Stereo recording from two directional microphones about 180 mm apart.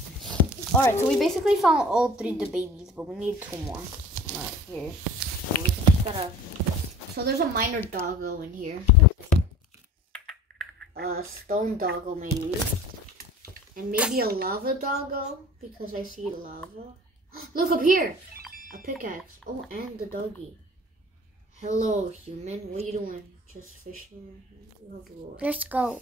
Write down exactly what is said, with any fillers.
Alright, so we basically found all three of the babies, but we need two more. Right here. So we just gotta... So there's a minor doggo in here. A stone doggo maybe. And maybe a lava doggo, because I see lava. Look up here! A pickaxe. Oh, and the doggy. Hello, human. What are you doing? Just fishing? Oh, Lord. Let's go.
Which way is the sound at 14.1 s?
60° right (ahead or behind).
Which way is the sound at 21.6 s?
40° right (ahead or behind).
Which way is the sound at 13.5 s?
50° right (ahead or behind).